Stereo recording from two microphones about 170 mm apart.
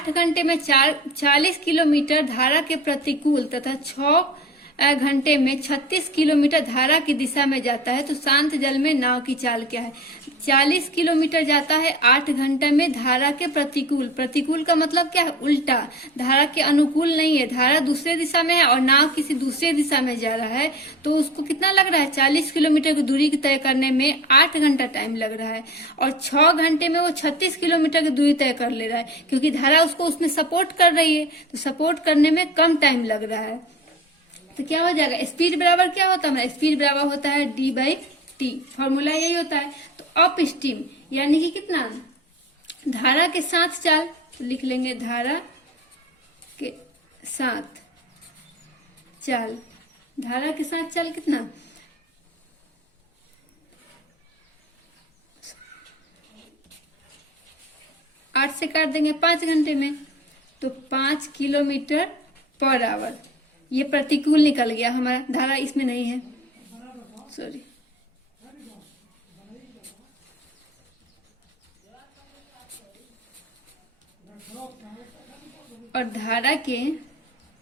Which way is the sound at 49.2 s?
80° left.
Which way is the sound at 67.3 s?
90° left.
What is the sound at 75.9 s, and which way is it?
A woman's voice, 90° left.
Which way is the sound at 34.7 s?
90° left.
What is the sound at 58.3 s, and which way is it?
A woman's voice, 90° left.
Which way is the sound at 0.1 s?
65° left (ahead or behind).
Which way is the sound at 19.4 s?
65° left (ahead or behind).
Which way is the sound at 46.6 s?
90° left.